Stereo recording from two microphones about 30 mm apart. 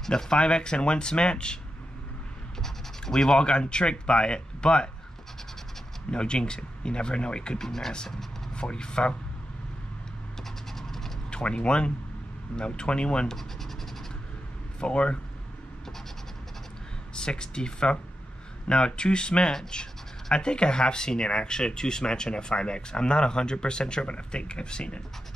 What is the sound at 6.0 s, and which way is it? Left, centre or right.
Speech, left.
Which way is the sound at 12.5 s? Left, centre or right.
Left.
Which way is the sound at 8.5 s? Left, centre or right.
Left.